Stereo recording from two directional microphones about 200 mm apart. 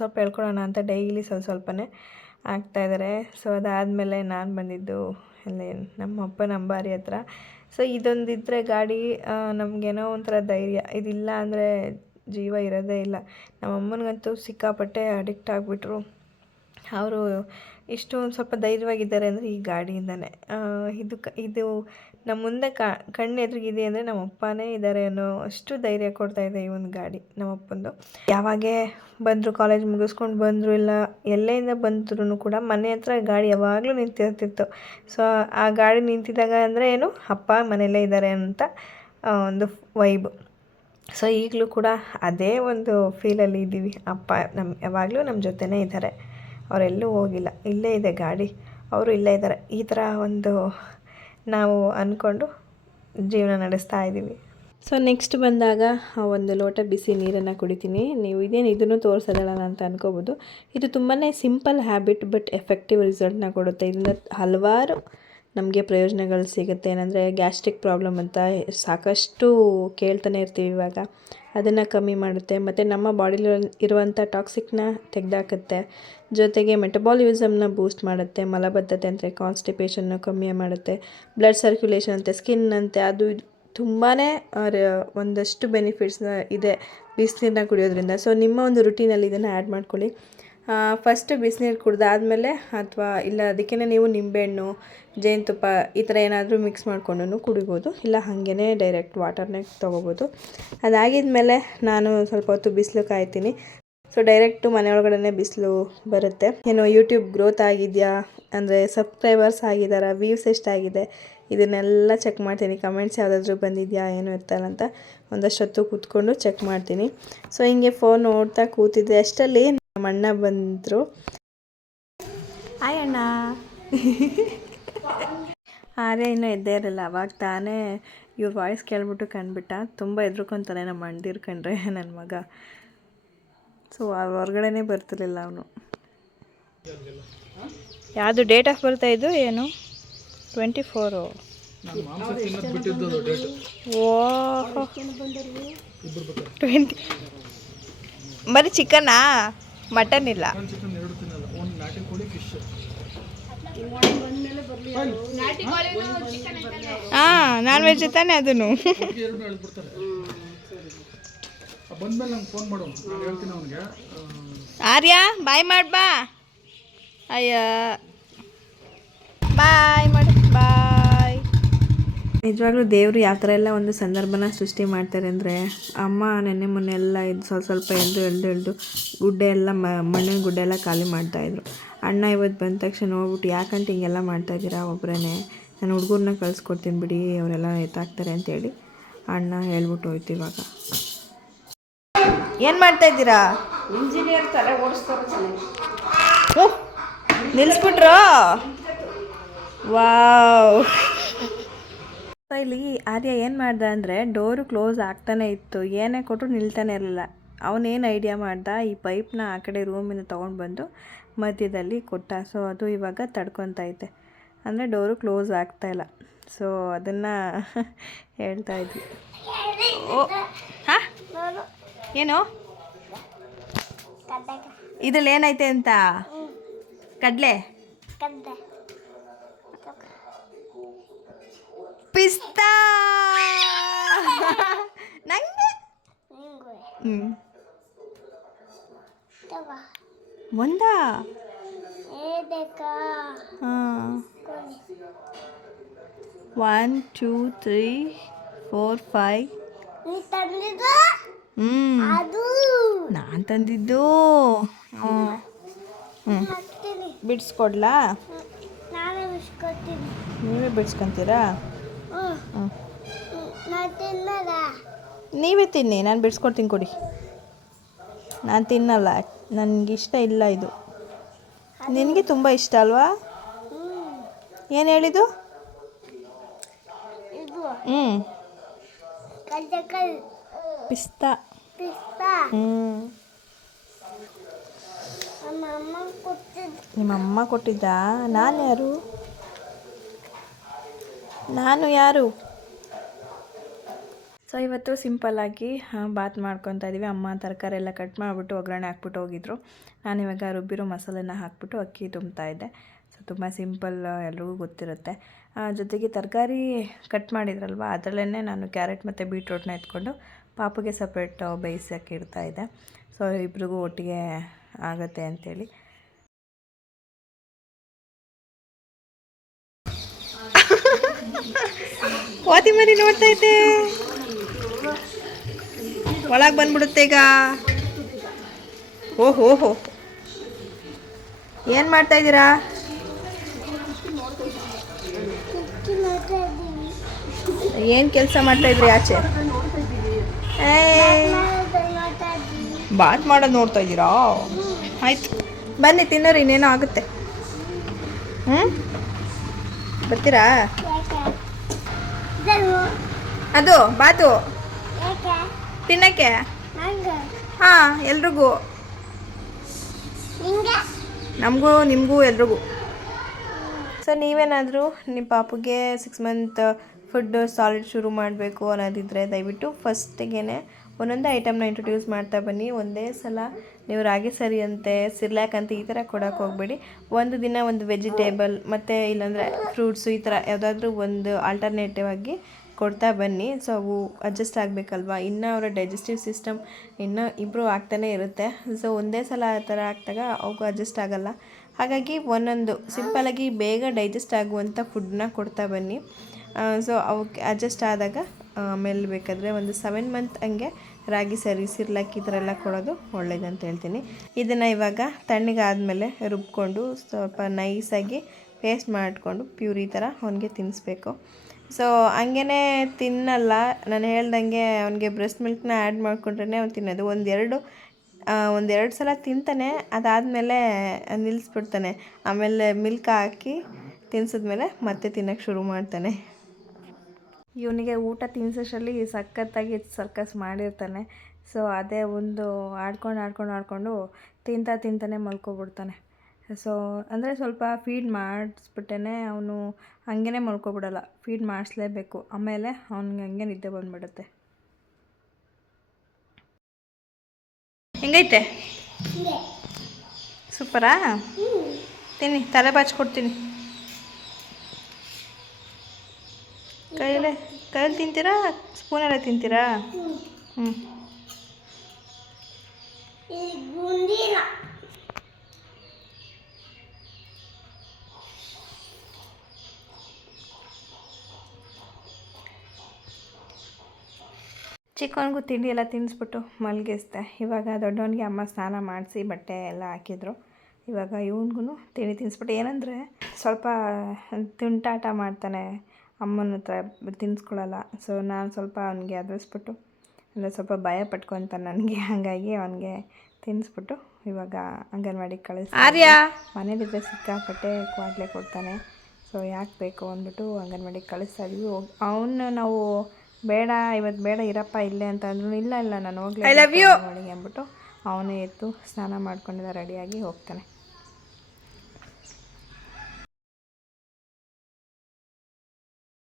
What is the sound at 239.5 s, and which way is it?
Child singing, 5° right (ahead or behind).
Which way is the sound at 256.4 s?
15° left (ahead or behind).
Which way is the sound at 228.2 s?
5° right (ahead or behind).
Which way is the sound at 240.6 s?
35° left (ahead or behind).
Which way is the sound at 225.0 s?
45° left (ahead or behind).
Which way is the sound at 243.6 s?
35° left (ahead or behind).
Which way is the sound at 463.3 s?
20° right (ahead or behind).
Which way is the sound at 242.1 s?
5° right (ahead or behind).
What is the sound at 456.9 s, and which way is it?
A woman's voice, centre (ahead or behind).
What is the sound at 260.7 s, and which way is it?
Speech, 30° left (ahead or behind).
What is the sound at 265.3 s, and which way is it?
A woman's voice, 35° left (ahead or behind).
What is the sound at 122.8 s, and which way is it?
A woman's voice, 20° left (ahead or behind).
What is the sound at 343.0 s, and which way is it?
A woman's voice, 10° left (ahead or behind).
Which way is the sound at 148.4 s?
Centre (ahead or behind).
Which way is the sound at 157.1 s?
Centre (ahead or behind).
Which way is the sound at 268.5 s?
30° left (ahead or behind).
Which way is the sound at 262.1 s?
20° left (ahead or behind).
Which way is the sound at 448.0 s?
5° right (ahead or behind).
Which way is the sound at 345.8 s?
15° left (ahead or behind).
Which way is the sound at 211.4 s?
10° left (ahead or behind).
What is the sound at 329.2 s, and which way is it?
Speech, centre (ahead or behind).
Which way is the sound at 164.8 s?
5° right (ahead or behind).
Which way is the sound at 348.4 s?
10° left (ahead or behind).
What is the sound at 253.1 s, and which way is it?
A woman's voice, 60° left (ahead or behind).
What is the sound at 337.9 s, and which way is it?
A woman's voice, 20° left (ahead or behind).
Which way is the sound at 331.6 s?
15° left (ahead or behind).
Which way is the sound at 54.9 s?
30° left (ahead or behind).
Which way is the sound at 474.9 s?
Centre (ahead or behind).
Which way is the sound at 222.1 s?
10° left (ahead or behind).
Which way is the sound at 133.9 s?
15° left (ahead or behind).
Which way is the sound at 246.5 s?
40° left (ahead or behind).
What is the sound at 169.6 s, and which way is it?
Vehicle, centre (ahead or behind).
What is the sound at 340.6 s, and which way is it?
A woman's voice, 15° left (ahead or behind).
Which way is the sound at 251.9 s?
15° left (ahead or behind).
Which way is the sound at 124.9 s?
20° left (ahead or behind).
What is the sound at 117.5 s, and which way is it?
A woman's voice, 15° left (ahead or behind).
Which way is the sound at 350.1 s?
15° left (ahead or behind).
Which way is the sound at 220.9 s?
5° right (ahead or behind).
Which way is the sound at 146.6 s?
5° right (ahead or behind).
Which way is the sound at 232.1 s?
60° left (ahead or behind).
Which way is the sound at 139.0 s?
Centre (ahead or behind).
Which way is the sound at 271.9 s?
35° left (ahead or behind).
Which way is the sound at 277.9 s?
30° left (ahead or behind).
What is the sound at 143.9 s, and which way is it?
Speech, 10° left (ahead or behind).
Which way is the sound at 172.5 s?
15° left (ahead or behind).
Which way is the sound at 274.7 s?
30° left (ahead or behind).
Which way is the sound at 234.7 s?
55° left (ahead or behind).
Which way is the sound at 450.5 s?
5° left (ahead or behind).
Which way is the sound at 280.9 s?
40° left (ahead or behind).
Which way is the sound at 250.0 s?
15° left (ahead or behind).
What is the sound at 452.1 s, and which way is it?
A woman's voice, 5° right (ahead or behind).